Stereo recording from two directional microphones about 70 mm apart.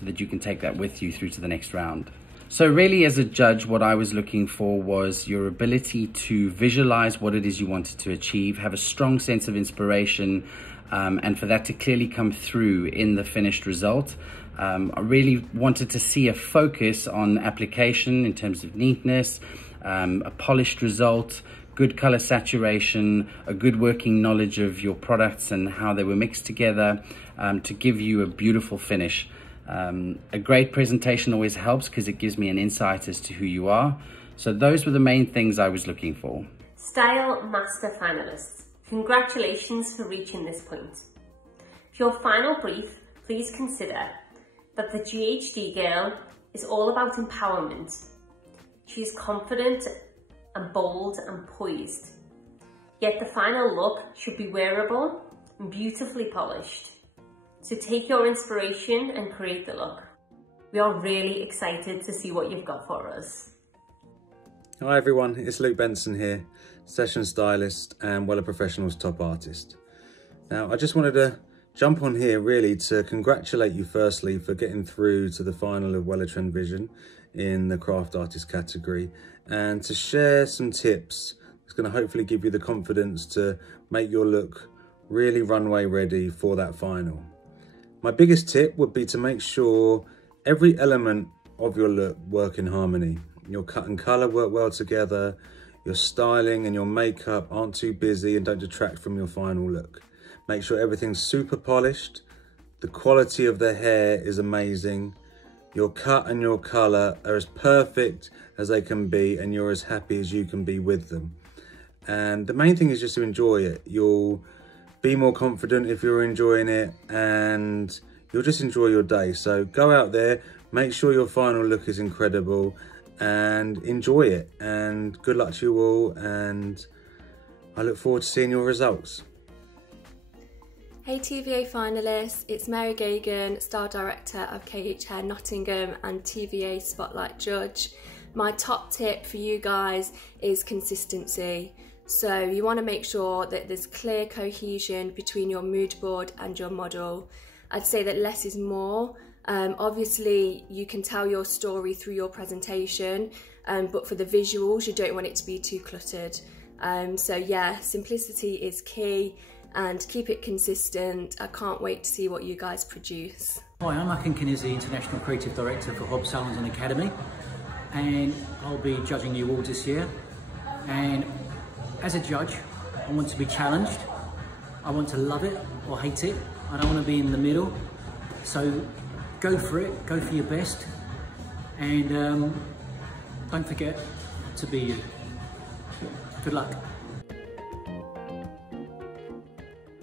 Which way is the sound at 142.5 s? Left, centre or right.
Left.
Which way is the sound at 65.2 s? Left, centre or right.
Left.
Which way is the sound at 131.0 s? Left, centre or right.
Left.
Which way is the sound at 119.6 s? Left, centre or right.
Left.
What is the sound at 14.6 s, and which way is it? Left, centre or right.
Speech, centre.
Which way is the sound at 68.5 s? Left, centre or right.
Left.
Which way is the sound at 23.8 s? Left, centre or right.
Right.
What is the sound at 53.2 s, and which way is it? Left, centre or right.
A woman's voice, right.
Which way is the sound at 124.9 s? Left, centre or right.
Left.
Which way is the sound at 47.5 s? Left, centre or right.
Right.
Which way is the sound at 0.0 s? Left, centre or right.
Right.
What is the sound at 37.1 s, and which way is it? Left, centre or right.
A woman's voice, right.